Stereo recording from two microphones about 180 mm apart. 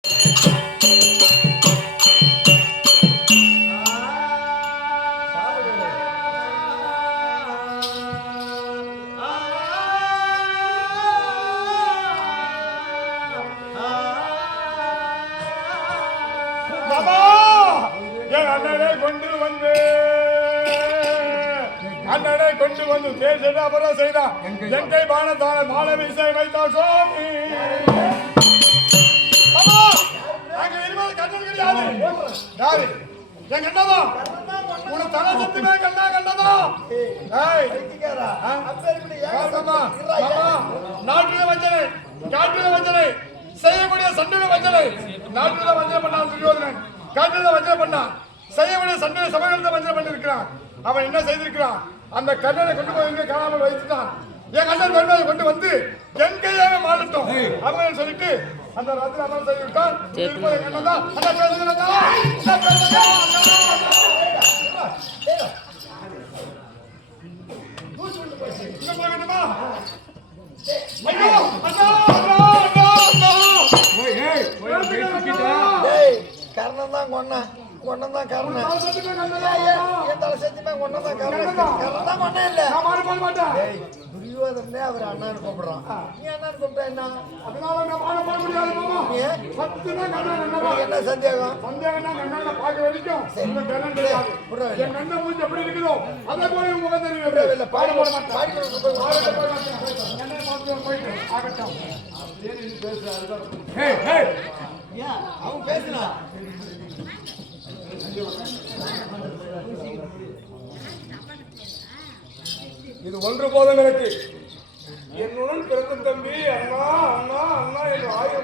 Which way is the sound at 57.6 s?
20° right (ahead or behind).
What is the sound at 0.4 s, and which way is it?
Music, 20° left (ahead or behind).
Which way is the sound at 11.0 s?
Centre (ahead or behind).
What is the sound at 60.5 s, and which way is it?
A man's voice, 20° right (ahead or behind).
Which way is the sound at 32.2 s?
25° right (ahead or behind).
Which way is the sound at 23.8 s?
25° right (ahead or behind).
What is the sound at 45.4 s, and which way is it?
A man's voice, 25° right (ahead or behind).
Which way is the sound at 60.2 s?
Centre (ahead or behind).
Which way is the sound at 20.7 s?
50° right (ahead or behind).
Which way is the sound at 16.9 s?
15° right (ahead or behind).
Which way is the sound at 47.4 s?
20° right (ahead or behind).